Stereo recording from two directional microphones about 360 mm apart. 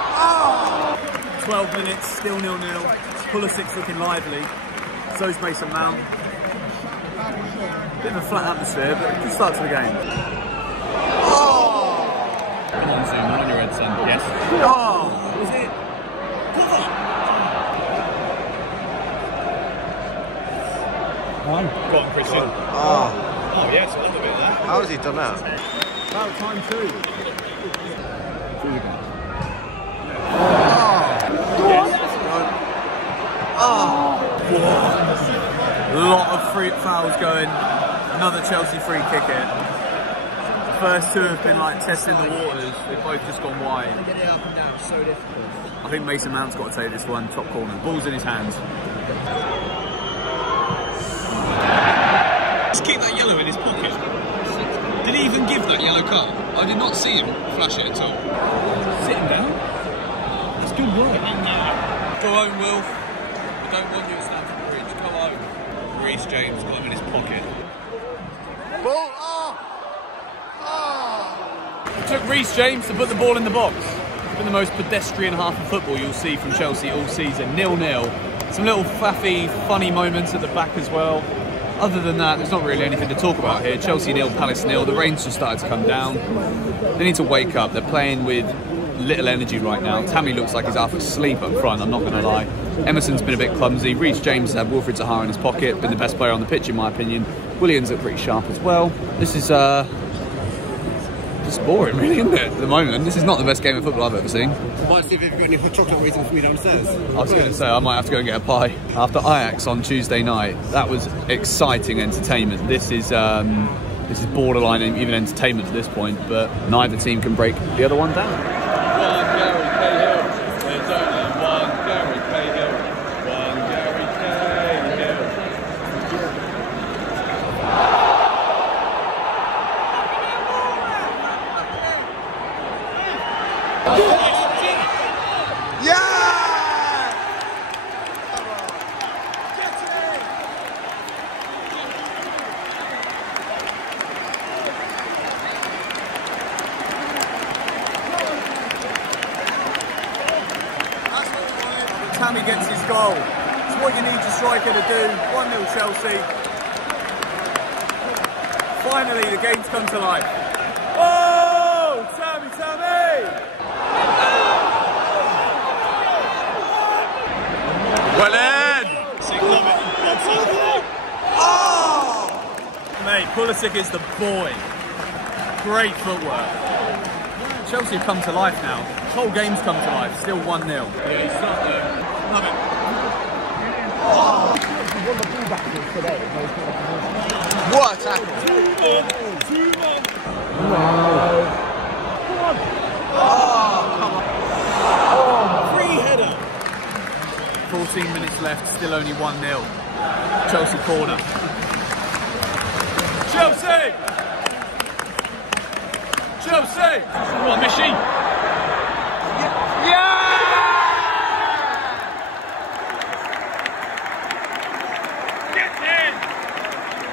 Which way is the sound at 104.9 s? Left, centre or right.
Centre.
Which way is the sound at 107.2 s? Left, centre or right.
Centre.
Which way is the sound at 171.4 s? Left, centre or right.
Centre.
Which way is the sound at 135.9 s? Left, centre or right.
Centre.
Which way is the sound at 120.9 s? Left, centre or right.
Centre.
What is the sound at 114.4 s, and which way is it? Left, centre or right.
Speech, centre.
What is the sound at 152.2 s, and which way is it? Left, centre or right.
Speech, centre.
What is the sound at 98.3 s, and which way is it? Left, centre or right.
Speech, centre.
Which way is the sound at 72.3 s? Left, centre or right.
Centre.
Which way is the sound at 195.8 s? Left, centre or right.
Right.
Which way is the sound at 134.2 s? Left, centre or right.
Centre.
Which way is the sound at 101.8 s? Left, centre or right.
Centre.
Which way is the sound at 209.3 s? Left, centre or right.
Centre.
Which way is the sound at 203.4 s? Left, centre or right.
Centre.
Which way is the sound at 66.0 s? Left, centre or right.
Centre.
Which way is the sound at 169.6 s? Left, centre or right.
Right.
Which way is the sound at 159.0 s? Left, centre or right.
Centre.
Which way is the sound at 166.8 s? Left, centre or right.
Centre.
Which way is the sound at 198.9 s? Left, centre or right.
Centre.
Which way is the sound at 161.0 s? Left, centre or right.
Centre.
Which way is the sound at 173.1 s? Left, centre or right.
Centre.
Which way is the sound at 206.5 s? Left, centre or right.
Centre.